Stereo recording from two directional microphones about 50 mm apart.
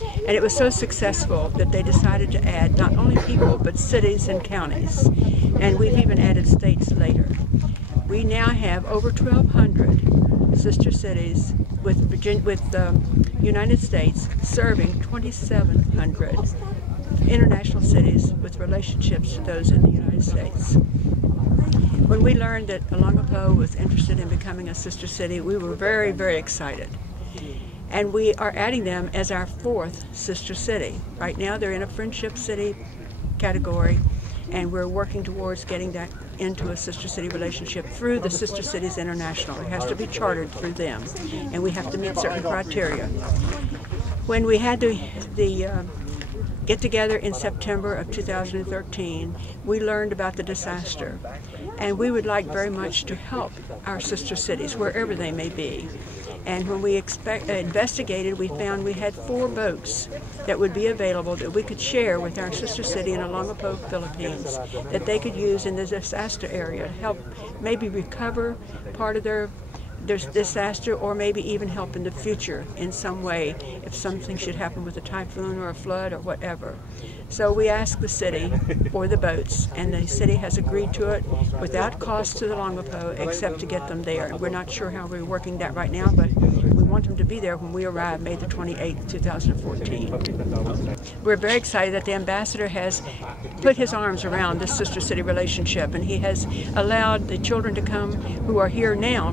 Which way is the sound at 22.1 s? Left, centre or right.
Left.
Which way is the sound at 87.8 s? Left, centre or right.
Left.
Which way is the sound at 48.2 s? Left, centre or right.
Left.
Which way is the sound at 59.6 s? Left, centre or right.
Left.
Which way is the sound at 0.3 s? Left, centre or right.
Left.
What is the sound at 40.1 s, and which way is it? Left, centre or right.
Speech, left.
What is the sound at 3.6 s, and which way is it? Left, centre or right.
Speech, left.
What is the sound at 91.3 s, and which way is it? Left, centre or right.
Speech, left.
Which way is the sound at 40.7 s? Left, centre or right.
Left.